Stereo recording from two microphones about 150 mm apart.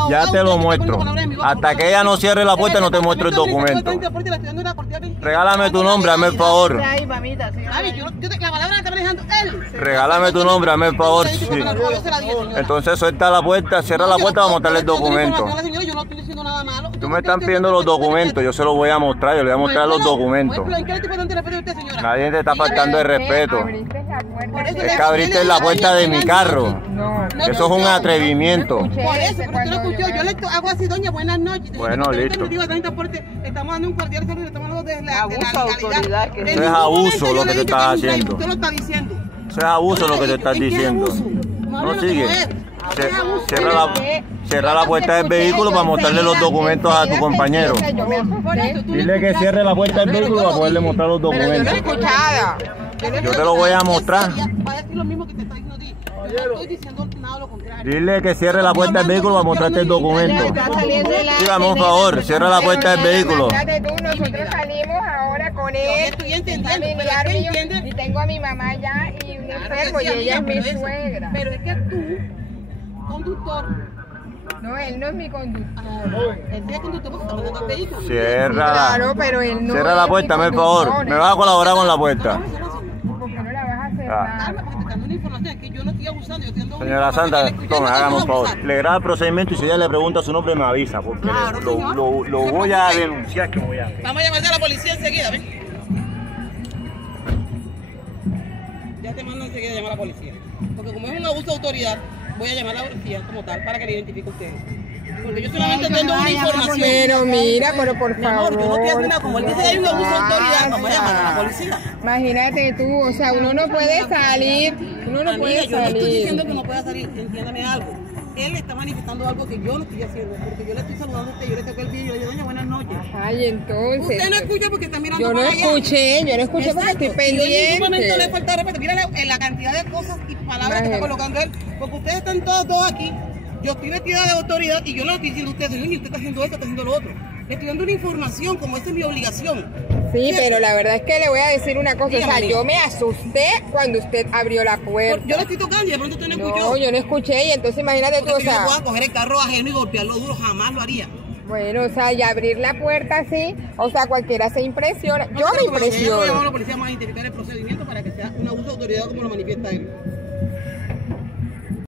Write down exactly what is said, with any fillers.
Ya te lo muestro. Hasta que ella no cierre la puerta no te muestro el documento. Regálame tu nombre, hazme el favor. Regálame tu nombre, hazme el favor. Sí. Entonces suelta la puerta, cierra la puerta, vamos a mostrarle el documento. Tú me están pidiendo los documentos, yo se los voy a mostrar, yo le voy a mostrar los documentos. Nadie te está faltando el respeto. Es que abriste la puerta de mi carro. Eso es un atrevimiento. Por eso, pero usted lo escuchó. Yo le hago así, doña, buenas noches. Bueno, listo. Estamos dando un cordial saludo, estamos hablando de la legalidad. Eso es abuso lo que te estás haciendo. Usted lo está diciendo. Eso es abuso lo que te estás diciendo. No sigue. Cierra la, cierra la puerta del vehículo para mostrarle los documentos a tu compañero. Dile que cierre la puerta del vehículo para poderle mostrar los documentos. Yo te lo voy a mostrar. Dile que cierre la puerta del vehículo para mostrarte el documento. Dígame un favor, cierra la puerta del vehículo. Nosotros salimos ahora con él. Estoy entendiendo, pero y tengo a mi mamá allá y un enfermo y ella es mi suegra. Pero es que tú, conductor. No, él no es mi conductor. Él es conductor porque está hablando del vehículo. Cierra. Claro, pero él no. Cierra la puerta, por favor. Me vas a colaborar con la puerta. ¿Por qué no la vas a cerrar? Porque te dando una información que yo no estoy abusando. Señora Santa, tome, hágame un favor. Le graba el procedimiento y si ella le pregunta su nombre me avisa, porque claro, lo, lo, lo voy a denunciar que voy a hacer. Vamos a llamarle a la policía enseguida, ¿ven? Ya te mando enseguida a llamar a la policía. Porque como es un abuso de autoridad, voy a llamar a la policía como tal para que le identifique a ustedes. Porque yo solamente tengo una información. Pero mira, pero por favor. Yo no estoy haciendo nada. Como él dice que hay un abuso de autoridad, vamos a llamar a la policía. Imagínate tú, o sea, uno no puede salir. Uno no puede salir. Yo no estoy diciendo que no pueda salir, entiéndame algo. Él está manifestando algo que yo no estoy haciendo, porque yo le estoy saludando a usted, yo le toqué el vídeo y le digo, doña, buenas noches. Ay, entonces. Usted no escucha porque está mirando yo no para escuché, allá. Yo no escuché porque estoy pendiente. Y en ningún momento le falta respeto. Mira la, la cantidad de cosas y palabras Ay. que está colocando él, porque ustedes están todos, todos aquí. Yo estoy vestida de autoridad y yo no estoy diciendo a ustedes, señor, usted está haciendo esto, está haciendo lo otro. Le estoy dando una información, como esa es mi obligación. Sí, pero la verdad es que le voy a decir una cosa, Dígame. o sea, yo me asusté cuando usted abrió la puerta. Yo le estoy tocando y de pronto usted no, no escuchó. No, yo no escuché y entonces imagínate Porque tú, si o sea... yo puedo coger el carro ajeno y golpearlo duro, jamás lo haría. Bueno, o sea, y abrir la puerta así, o sea, cualquiera se impresiona. No, yo me impresiono. Yo llamo a la policía más a identificar el procedimiento para que sea un abuso de autoridad como lo manifiesta él.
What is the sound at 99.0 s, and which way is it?
Speech, 45° right (ahead or behind).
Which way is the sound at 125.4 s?
55° right (ahead or behind).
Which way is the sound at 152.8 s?
15° right (ahead or behind).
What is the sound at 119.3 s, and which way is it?
Speech, 65° right (ahead or behind).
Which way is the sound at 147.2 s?
35° right (ahead or behind).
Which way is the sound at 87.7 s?
30° right (ahead or behind).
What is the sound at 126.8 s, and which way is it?
Speech, 55° right (ahead or behind).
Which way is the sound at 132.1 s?
65° right (ahead or behind).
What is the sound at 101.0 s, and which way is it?
Speech, 45° right (ahead or behind).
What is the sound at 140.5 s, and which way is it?
A woman's voice, 30° right (ahead or behind).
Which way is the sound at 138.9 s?
65° right (ahead or behind).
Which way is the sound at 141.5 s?
60° right (ahead or behind).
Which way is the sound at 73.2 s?
30° right (ahead or behind).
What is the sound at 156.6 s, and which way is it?
A man's voice, 80° right.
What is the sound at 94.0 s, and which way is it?
Speech, 50° right (ahead or behind).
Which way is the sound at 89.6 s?
35° right (ahead or behind).